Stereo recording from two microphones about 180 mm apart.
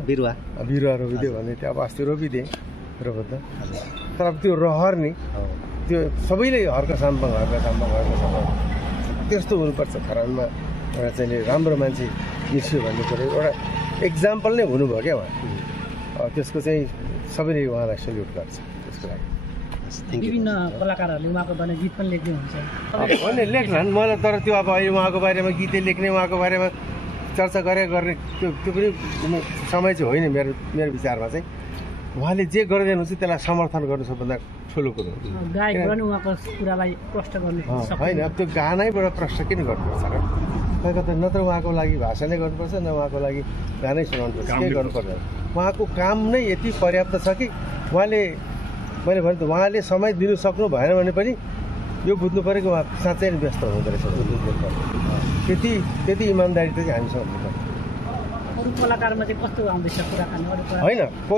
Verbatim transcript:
बिरुवा बिरुवा रोपिदियो भने त्यो अब अस्ति रोपिदिएँ रोप्दा तर अब त्यो रहर नि त्यो सबैले हर्क साम्पाङ हर्क साम्पाङ हर्क साम्पाङ त्यस्तो हुनुपर्छ खरानमा एउटा चाहिँ राम्रो मान्छे निस्क्यो भन्ने कुरो एउटा एक्जाम्पल नै हुनुभयो क्या उहाँ त्यसको चाहिँ सबैले उहाँलाई सल्युट गर्छ त्यसको लागि विभिन्न कलाकारहरूले उहाँको बारेमा गीत पनि लेख्दै हुन्छ भने लेख्लान् मलाई तर त्यो अब अहिले उहाँको बारेमा गीतै लेख्ने उहाँको बारेमा चर्चा गरे गर्ने त्यो त्यो पनि समय चाहिँ होइन मेरो मेरो विचारमा चाहिँ उहाँले जे गरिदिनुहुन्छ त्यसलाई समर्थन गर्नु सबभन्दा ठुलो कुरो गायकबाट उहाँको कुरालाई प्रश्न गर्ने होइन त्यो गानैबाट प्रश्न किन गर्नुपर्छ र कहिले त नत्र उहाँको लागि भाषणै गर्नुपर्छ न उहाँको लागि गानै सुनाउनुपर्छ के गर्नुपर्छ उहाँको काम नै यति पर्याप्त छ कि उहाँले मैले भने त उहाँले समय दिनु सक्नु भएन भने पनि यो बुझ्नु पऱ्यो कि उहाँ साँच्चै नै व्यस्त हुँदो रहेछ त्यति त्यति इमान्दारी चाहिँ हामीसँग हुनुपर्छ अरू कलाकारमा चाहिँ कस्तो आउँदैछ कुराकानी होइन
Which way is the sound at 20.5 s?
85° left.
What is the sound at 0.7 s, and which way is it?
Speech, 15° left (ahead or behind).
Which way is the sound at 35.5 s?
90° left.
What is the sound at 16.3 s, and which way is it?
Speech, 10° left (ahead or behind).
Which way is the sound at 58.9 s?
85° left.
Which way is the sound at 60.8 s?
5° left (ahead or behind).